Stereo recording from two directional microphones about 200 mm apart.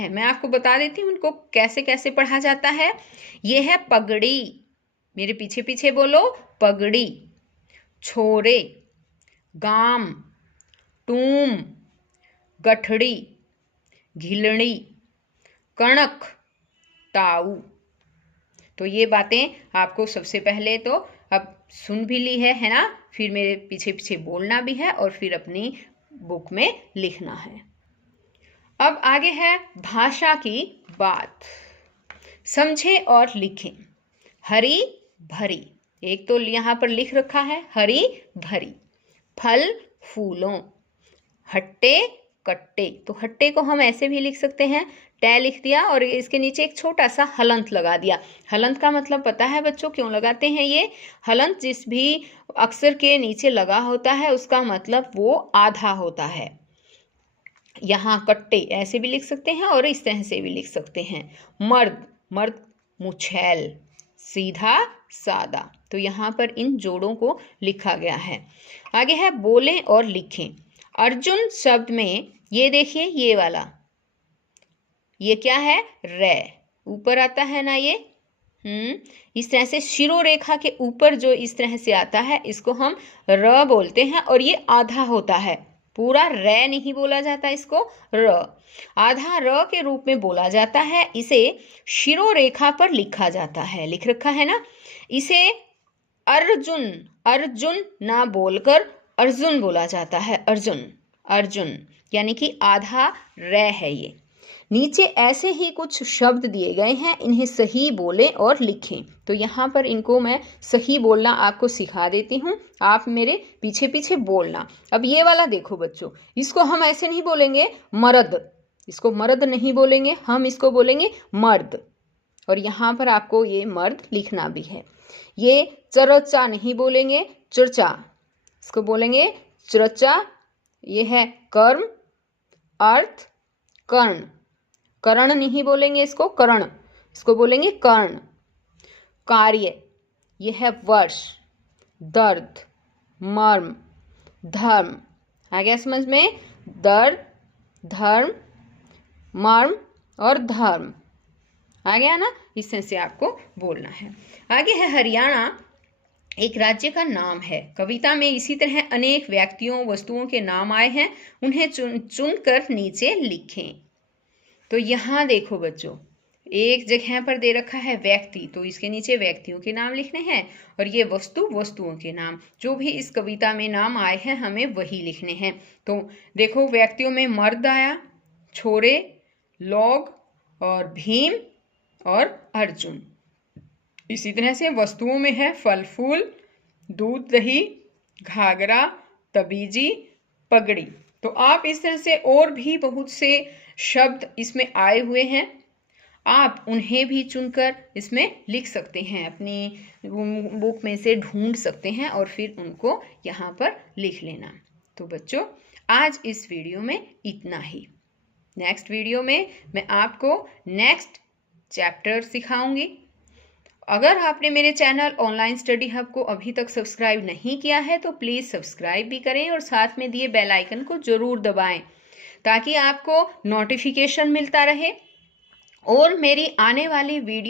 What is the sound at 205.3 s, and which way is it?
A woman's voice, 40° left (ahead or behind).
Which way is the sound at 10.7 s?
40° left (ahead or behind).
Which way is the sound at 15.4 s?
40° left (ahead or behind).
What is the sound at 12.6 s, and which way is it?
A woman's voice, 45° left (ahead or behind).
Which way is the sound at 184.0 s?
45° left (ahead or behind).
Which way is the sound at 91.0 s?
40° left (ahead or behind).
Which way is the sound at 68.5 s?
35° left (ahead or behind).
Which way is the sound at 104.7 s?
15° left (ahead or behind).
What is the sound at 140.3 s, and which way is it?
A woman's voice, 20° left (ahead or behind).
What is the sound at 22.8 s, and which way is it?
Speech, 45° left (ahead or behind).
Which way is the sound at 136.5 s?
20° left (ahead or behind).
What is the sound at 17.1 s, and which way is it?
A woman's voice, 40° left (ahead or behind).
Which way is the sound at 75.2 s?
40° left (ahead or behind).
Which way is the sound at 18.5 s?
35° left (ahead or behind).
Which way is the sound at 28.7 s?
35° left (ahead or behind).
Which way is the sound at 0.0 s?
45° left (ahead or behind).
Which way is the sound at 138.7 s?
25° left (ahead or behind).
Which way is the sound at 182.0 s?
45° left (ahead or behind).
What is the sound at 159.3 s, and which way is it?
A woman's voice, 45° left (ahead or behind).